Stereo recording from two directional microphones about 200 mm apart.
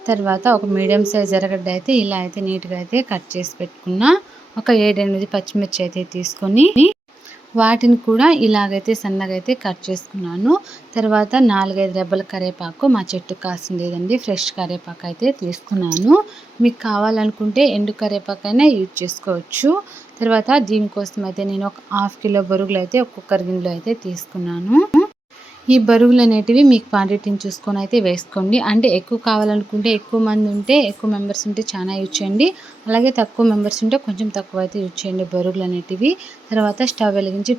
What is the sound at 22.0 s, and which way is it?
Speech, 15° right (ahead or behind).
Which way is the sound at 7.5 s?
5° right (ahead or behind).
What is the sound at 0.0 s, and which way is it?
A woman's voice, 10° right (ahead or behind).